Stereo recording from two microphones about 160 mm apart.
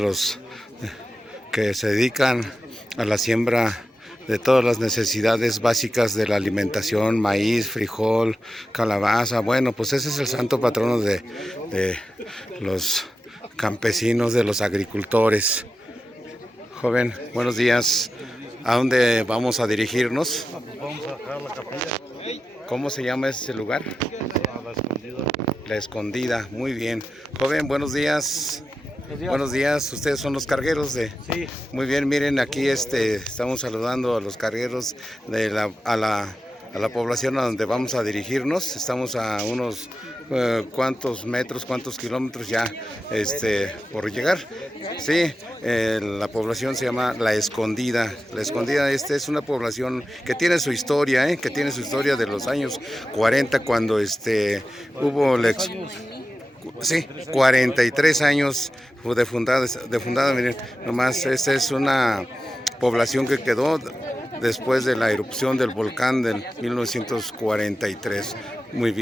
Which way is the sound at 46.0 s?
Centre (ahead or behind).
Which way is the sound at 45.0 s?
Centre (ahead or behind).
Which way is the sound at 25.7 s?
5° left (ahead or behind).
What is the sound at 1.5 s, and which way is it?
Speech, centre (ahead or behind).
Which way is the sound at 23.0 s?
5° left (ahead or behind).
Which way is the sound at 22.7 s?
5° left (ahead or behind).